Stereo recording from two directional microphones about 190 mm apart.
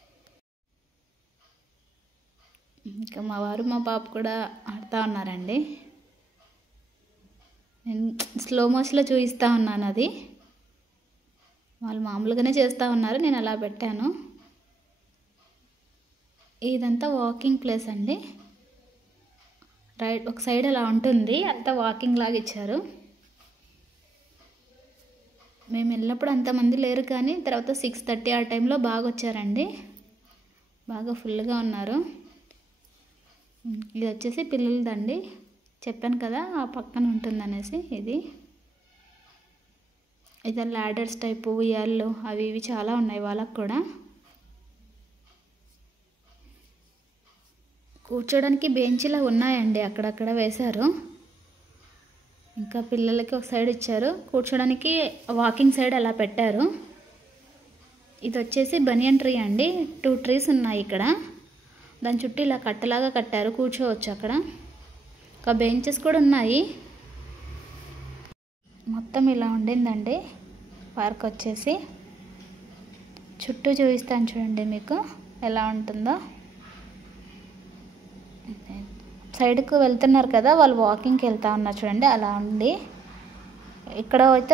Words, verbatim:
ఇంకా మా వారు మా పాప కూడా ఆడుతూ ఉన్నారండి. నేను స్లో మోషన్లో చూపిస్తూ ఉన్నాను, అది వాళ్ళు మామూలుగానే చేస్తూ ఉన్నారు, నేను అలా పెట్టాను. ఇదంతా వాకింగ్ ప్లేస్ అండి. రైట్ ఒక సైడ్ అలా ఉంటుంది, అంతా వాకింగ్ లాగా ఇచ్చారు. మేము వెళ్ళినప్పుడు అంతమంది లేరు, కానీ తర్వాత సిక్స్ థర్టీ ఆ టైంలో బాగా వచ్చారండి, బాగా ఫుల్గా ఉన్నారు. ఇది వచ్చేసి పిల్లలదండి, చెప్పాను కదా ఆ పక్కన ఉంటుందనేసి. ఇది ఇది ల్యాడర్స్ టైపు ఉయ్యాళ్ళు అవి ఇవి చాలా ఉన్నాయి వాళ్ళకు కూడా. కూర్చోడానికి బెంచ్లా ఉన్నాయండి, అక్కడక్కడ వేశారు. ఇంకా పిల్లలకి ఒక సైడ్ ఇచ్చారు, కూర్చోడానికి వాకింగ్ సైడ్ అలా పెట్టారు. ఇది వచ్చేసి బనియన్ ట్రీ అండి, టూ ట్రీస్ ఉన్నాయి ఇక్కడ. దాని చుట్టూ ఇలా కట్టలాగా కట్టారు, కూర్చోవచ్చు అక్కడ. ఒక బెంచెస్ కూడా ఉన్నాయి. మొత్తం ఇలా ఉండిందండి పార్క్ వచ్చేసి. చుట్టూ చూపిస్తాను చూడండి మీకు ఎలా ఉంటుందో. సైడ్కు వెళ్తున్నారు కదా, వాళ్ళు వాకింగ్కి వెళ్తూ ఉన్నారు చూడండి, అలా ఉంది. ఇక్కడ అయితే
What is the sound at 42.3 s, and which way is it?
A woman's voice, 10° right (ahead or behind).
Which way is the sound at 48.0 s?
15° right (ahead or behind).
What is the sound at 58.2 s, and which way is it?
A woman's voice, 10° right (ahead or behind).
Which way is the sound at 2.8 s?
10° right (ahead or behind).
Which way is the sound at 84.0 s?
15° right (ahead or behind).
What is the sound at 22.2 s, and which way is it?
A woman's voice, 15° right (ahead or behind).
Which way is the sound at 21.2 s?
25° right (ahead or behind).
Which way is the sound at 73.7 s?
20° right (ahead or behind).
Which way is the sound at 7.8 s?
10° right (ahead or behind).